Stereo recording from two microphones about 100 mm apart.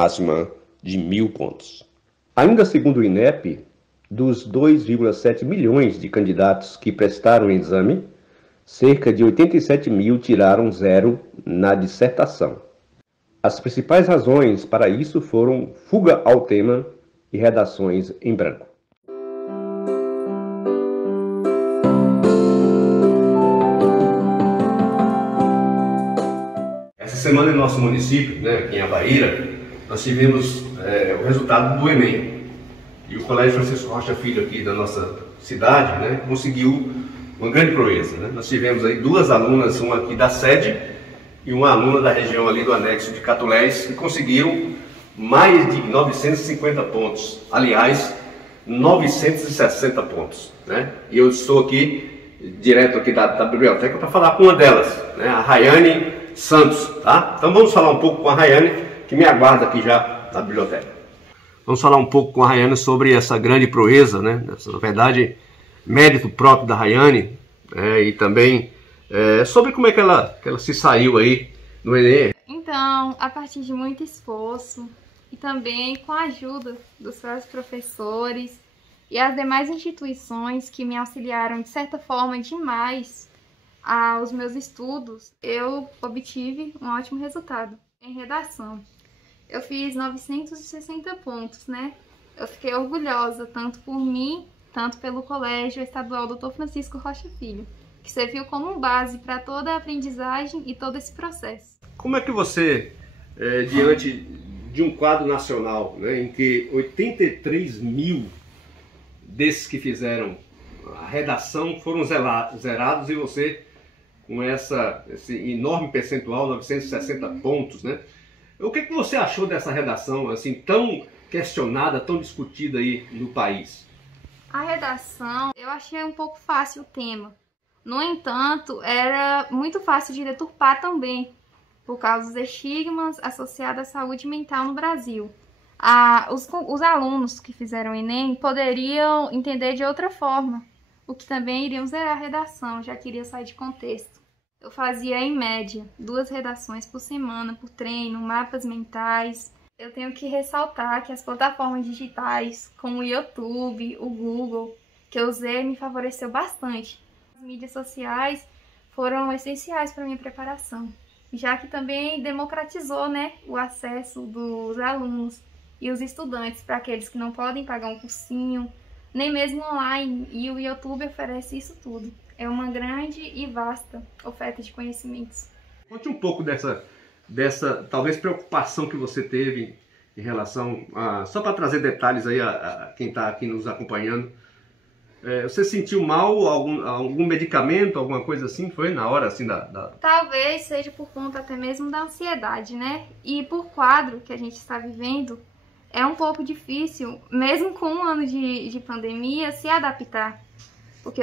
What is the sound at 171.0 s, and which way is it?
A woman's voice, 15° left (ahead or behind).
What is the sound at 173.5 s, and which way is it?
A woman's voice, 5° left (ahead or behind).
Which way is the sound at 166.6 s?
15° left (ahead or behind).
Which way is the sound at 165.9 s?
15° left (ahead or behind).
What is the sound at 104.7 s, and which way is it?
Speech, 50° right (ahead or behind).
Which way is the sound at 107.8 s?
30° right (ahead or behind).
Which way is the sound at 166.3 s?
25° left (ahead or behind).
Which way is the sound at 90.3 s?
10° left (ahead or behind).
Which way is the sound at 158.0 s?
10° left (ahead or behind).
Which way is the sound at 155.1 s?
25° left (ahead or behind).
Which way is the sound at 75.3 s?
10° left (ahead or behind).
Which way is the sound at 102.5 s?
15° right (ahead or behind).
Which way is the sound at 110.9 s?
5° left (ahead or behind).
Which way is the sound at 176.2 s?
20° right (ahead or behind).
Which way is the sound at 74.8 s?
10° right (ahead or behind).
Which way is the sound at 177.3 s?
Centre (ahead or behind).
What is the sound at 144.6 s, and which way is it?
A woman's voice, 10° left (ahead or behind).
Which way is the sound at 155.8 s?
10° left (ahead or behind).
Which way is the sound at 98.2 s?
10° left (ahead or behind).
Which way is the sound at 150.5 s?
20° left (ahead or behind).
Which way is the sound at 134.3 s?
10° left (ahead or behind).